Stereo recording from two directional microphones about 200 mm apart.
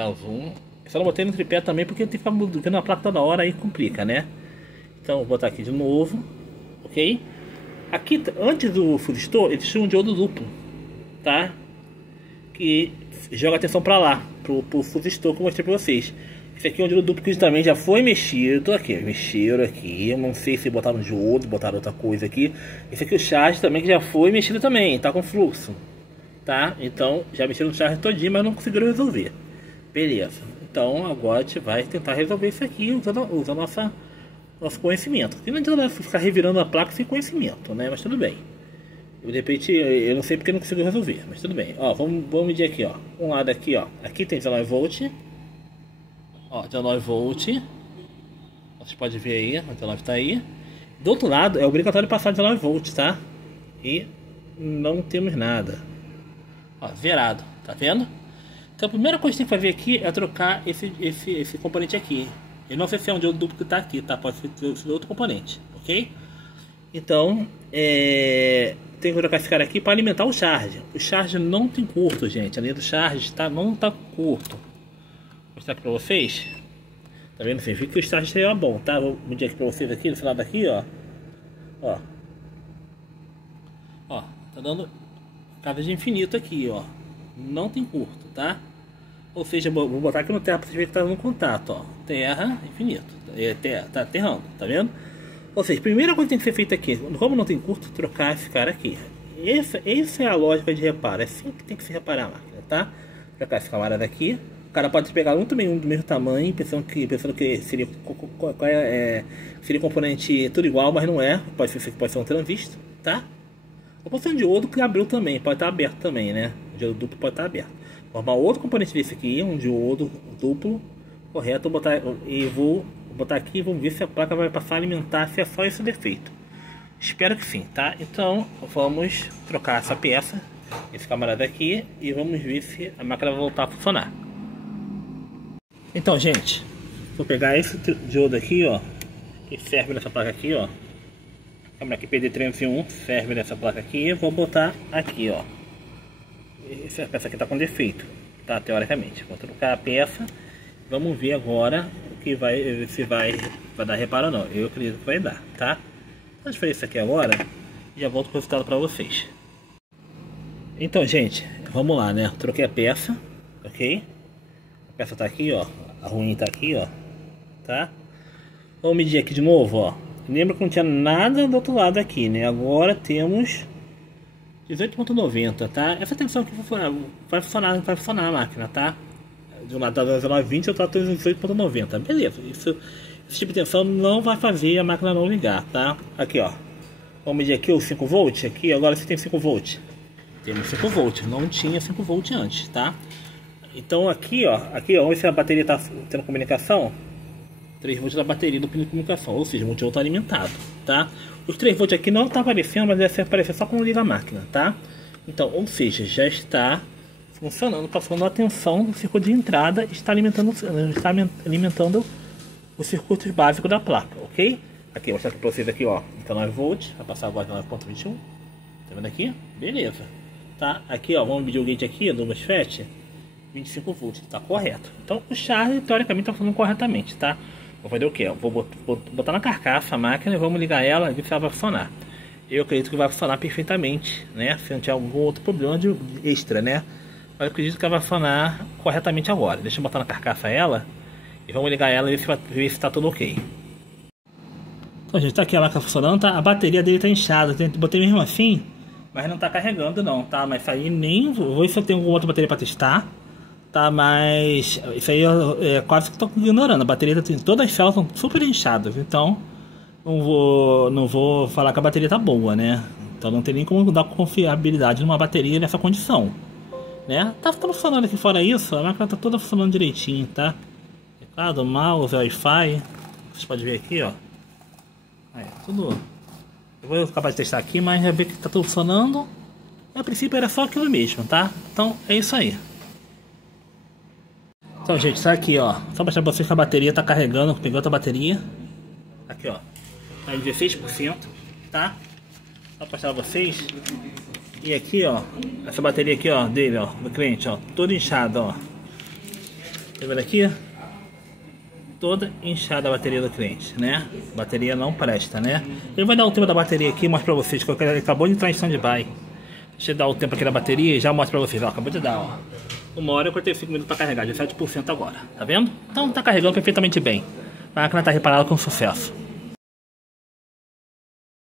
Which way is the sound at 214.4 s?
15° left (ahead or behind).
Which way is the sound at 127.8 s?
Centre (ahead or behind).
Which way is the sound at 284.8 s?
25° left (ahead or behind).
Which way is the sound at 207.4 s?
10° left (ahead or behind).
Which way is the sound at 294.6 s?
20° left (ahead or behind).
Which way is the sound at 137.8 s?
10° left (ahead or behind).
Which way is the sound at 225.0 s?
5° left (ahead or behind).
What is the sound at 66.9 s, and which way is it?
Speech, 15° left (ahead or behind).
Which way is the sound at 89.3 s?
30° left (ahead or behind).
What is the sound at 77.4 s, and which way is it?
Speech, 20° left (ahead or behind).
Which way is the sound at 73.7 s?
5° right (ahead or behind).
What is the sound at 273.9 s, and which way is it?
Speech, 10° left (ahead or behind).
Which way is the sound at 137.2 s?
15° left (ahead or behind).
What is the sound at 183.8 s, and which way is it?
A man's voice, 35° left (ahead or behind).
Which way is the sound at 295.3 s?
10° left (ahead or behind).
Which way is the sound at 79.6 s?
20° left (ahead or behind).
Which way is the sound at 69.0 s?
10° left (ahead or behind).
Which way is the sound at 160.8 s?
10° left (ahead or behind).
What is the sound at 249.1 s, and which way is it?
Speech, 10° left (ahead or behind).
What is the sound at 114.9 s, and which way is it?
Speech, 20° left (ahead or behind).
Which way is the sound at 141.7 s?
5° left (ahead or behind).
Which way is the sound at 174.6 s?
20° left (ahead or behind).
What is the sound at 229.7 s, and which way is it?
Speech, 5° left (ahead or behind).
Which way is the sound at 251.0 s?
30° left (ahead or behind).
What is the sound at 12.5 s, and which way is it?
Speech, 10° left (ahead or behind).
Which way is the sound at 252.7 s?
30° left (ahead or behind).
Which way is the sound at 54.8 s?
15° left (ahead or behind).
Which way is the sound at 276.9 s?
15° left (ahead or behind).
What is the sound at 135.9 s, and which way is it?
Speech, 25° left (ahead or behind).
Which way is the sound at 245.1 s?
30° left (ahead or behind).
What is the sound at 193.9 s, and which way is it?
Speech, 15° left (ahead or behind).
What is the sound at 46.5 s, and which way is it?
Speech, 25° left (ahead or behind).